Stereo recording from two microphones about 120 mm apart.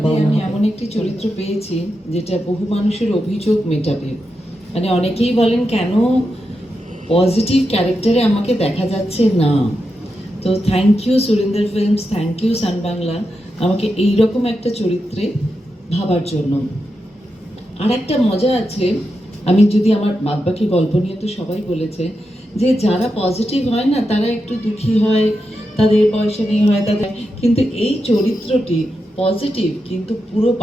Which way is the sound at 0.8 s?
60° left (ahead or behind).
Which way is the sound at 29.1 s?
55° left (ahead or behind).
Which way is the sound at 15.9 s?
60° left (ahead or behind).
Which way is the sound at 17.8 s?
60° left (ahead or behind).